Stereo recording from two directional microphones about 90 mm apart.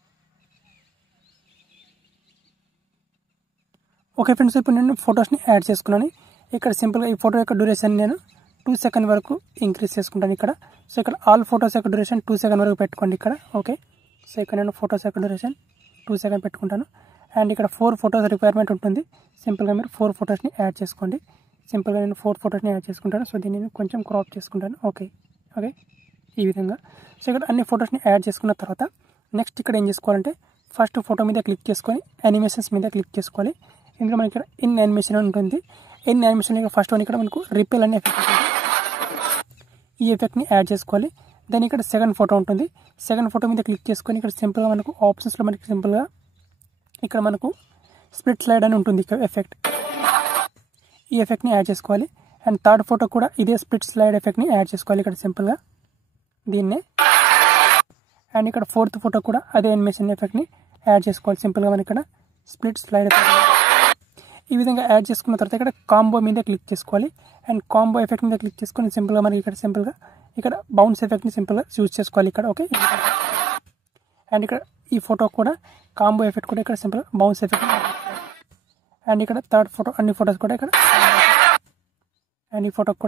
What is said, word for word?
Okay friends, ఇప్పుడు నేను ఫొటోస్ని యాడ్ చేసుకున్నాను. ఇక్కడ సింపుల్గా ఈ ఫోటో యొక్క డ్యూరేషన్ నేను టూ సెకండ్ వరకు ఇంక్రీజ్ చేసుకుంటాను ఇక్కడ. సో ఇక్కడ ఆల్ ఫొటోస్ యొక్క డ్యూరేషన్ టూ సెకండ్ వరకు పెట్టుకోండి ఇక్కడ. ఓకే, సో ఇక్కడ నేను ఫొటోస్ యొక్క డ్యూరేషన్ టూ సెకండ్ పెట్టుకుంటాను. అండ్ ఇక్కడ ఫోర్ ఫొటోస్ రిక్వైర్మెంట్ ఉంటుంది. సింపుల్గా మీరు ఫోర్ ఫొటోస్ని యాడ్ చేసుకోండి. సింపుల్గా నేను ఫోర్ ఫొటోస్ని యాడ్ చేసుకుంటాను. సో దీన్ని నేను కొంచెం క్రాప్ చేసుకుంటాను. ఓకే ఓకే ఈ విధంగా. సో ఇక్కడ అన్ని ఫొటోస్ని యాడ్ చేసుకున్న తర్వాత నెక్స్ట్ ఇక్కడ ఏం చేసుకోవాలంటే ఫస్ట్ ఫోటో మీద క్లిక్ చేసుకొని యానిమేషన్స్ మీద క్లిక్ చేసుకోవాలి. ఇందులో మనకి ఇక్కడ ఇన్ యానిమేషన్ ఉంటుంది. ఇన్ యానిమేషన్ ఇక్కడ ఫస్ట్ వన్ ఇక్కడ మనకు రిపెల్ అనే ఎఫెక్ట్ ఉంటుంది. ఈ ఎఫెక్ట్ని యాడ్ చేసుకోవాలి. దెన్ ఇక్కడ సెకండ్ ఫోటో ఉంటుంది. సెకండ్ ఫోటో మీద క్లిక్ చేసుకొని ఇక్కడ సింపుల్గా మనకు ఆప్షన్స్లో మనకి సింపుల్గా ఇక్కడ మనకు స్ప్లిట్ స్లైడ్ అని ఉంటుంది ఇక్కడ ఎఫెక్ట్. ఈ ఎఫెక్ట్ని యాడ్ చేసుకోవాలి. అండ్ థర్డ్ ఫోటో కూడా ఇదే స్ప్లిట్ స్లైడ్ ఎఫెక్ట్ని యాడ్ చేసుకోవాలి ఇక్కడ సింపుల్గా దీన్నే. అండ్ ఇక్కడ ఫోర్త్ ఫోటో కూడా అదే యానిమేషన్ ఎఫెక్ట్ని యాడ్ చేసుకోవాలి సింపుల్గా మనకి ఇక్కడ స్ప్లిట్ స్లైడ్ ఎఫెక్ట్. ఈ విధంగా యాడ్ చేసుకున్న తర్వాత ఇక్కడ కాంబో మీద క్లిక్ చేసుకోవాలి. అండ్ కాంబో ఎఫెక్ట్ మీద క్లిక్ చేసుకొని సింపుల్గా మనకి ఇక్కడ సింపుల్గా ఇక్కడ బౌన్స్ ఎఫెక్ట్ని సింపుల్గా యూజ్ చేసుకోవాలి ఇక్కడ. ఓకే, అండ్ ఇక్కడ ఈ ఫోటో కూడా కాంబో ఎఫెక్ట్ కూడా ఇక్కడ సింపుల్గా బౌన్స్ ఎఫెక్ట్. అండ్ ఇక్కడ థర్డ్ ఫోటో అన్ని ఫొటోస్ కూడా ఇక్కడ అండ్ ఈ ఫోటో కూడా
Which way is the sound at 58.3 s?
35° right (ahead or behind).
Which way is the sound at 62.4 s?
35° right (ahead or behind).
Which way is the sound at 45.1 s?
35° right (ahead or behind).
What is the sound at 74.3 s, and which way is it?
Speech, 40° right (ahead or behind).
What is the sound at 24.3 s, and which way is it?
Speech, 25° right (ahead or behind).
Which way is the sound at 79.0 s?
40° right (ahead or behind).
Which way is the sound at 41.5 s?
35° right (ahead or behind).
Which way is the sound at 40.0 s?
35° right (ahead or behind).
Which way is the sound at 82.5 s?
40° right (ahead or behind).